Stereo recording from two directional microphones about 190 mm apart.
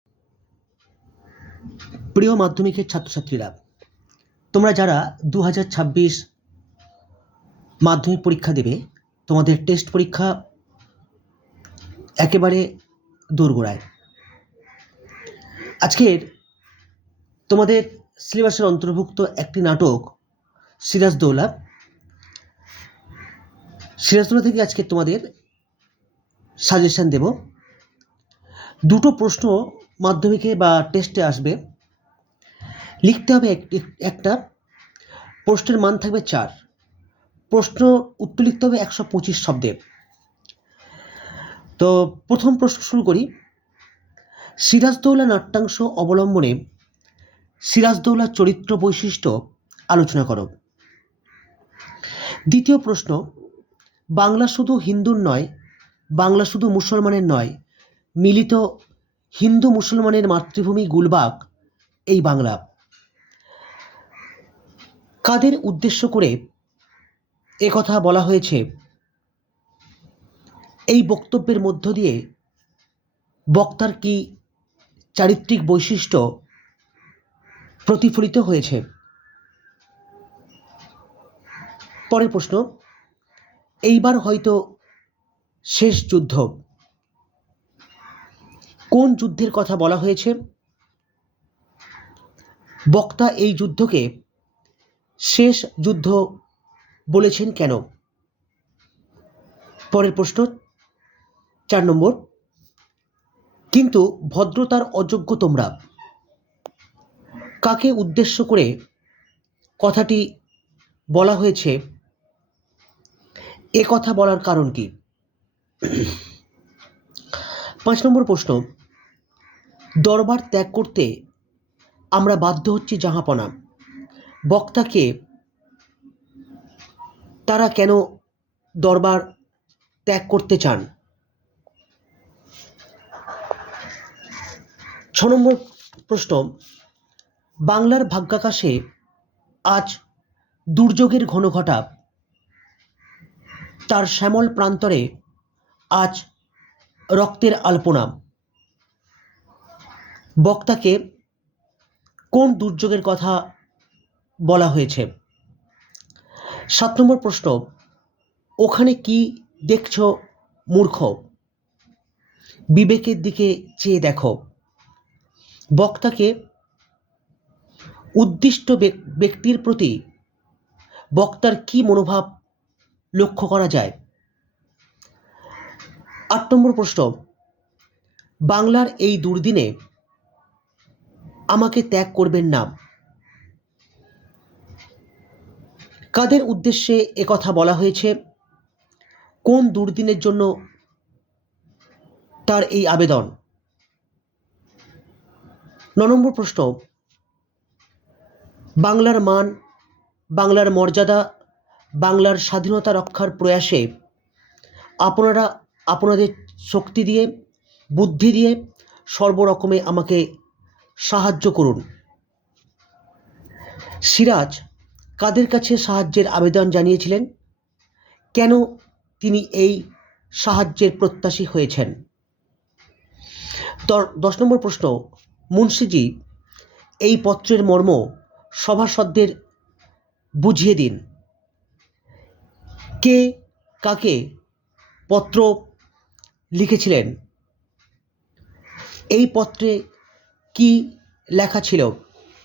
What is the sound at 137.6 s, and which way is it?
Speech, 30° right (ahead or behind).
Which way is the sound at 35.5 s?
25° right (ahead or behind).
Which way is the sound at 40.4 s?
25° right (ahead or behind).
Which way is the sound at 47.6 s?
25° right (ahead or behind).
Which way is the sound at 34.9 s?
25° right (ahead or behind).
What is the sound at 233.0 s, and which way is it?
Speech, 30° right (ahead or behind).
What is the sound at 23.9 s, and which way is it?
Speech, 25° right (ahead or behind).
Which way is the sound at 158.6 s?
30° right (ahead or behind).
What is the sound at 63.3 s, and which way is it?
Wheeze, 30° right (ahead or behind).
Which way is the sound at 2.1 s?
25° right (ahead or behind).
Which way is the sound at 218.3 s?
30° right (ahead or behind).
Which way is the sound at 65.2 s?
30° right (ahead or behind).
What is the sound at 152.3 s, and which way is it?
Speech, 25° right (ahead or behind).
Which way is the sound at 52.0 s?
25° right (ahead or behind).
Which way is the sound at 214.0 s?
30° right (ahead or behind).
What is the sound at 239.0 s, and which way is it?
A woman's voice, 30° right (ahead or behind).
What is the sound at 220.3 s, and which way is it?
Gasp, 30° right (ahead or behind).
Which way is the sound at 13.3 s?
20° right (ahead or behind).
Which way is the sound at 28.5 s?
20° right (ahead or behind).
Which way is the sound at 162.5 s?
30° right (ahead or behind).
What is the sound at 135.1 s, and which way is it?
Speech, 35° right (ahead or behind).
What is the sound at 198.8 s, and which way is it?
A woman's voice, 30° right (ahead or behind).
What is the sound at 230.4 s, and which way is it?
A woman's voice, 30° right (ahead or behind).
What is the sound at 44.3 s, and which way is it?
Speech, 25° right (ahead or behind).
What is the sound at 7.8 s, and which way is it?
Speech, 20° right (ahead or behind).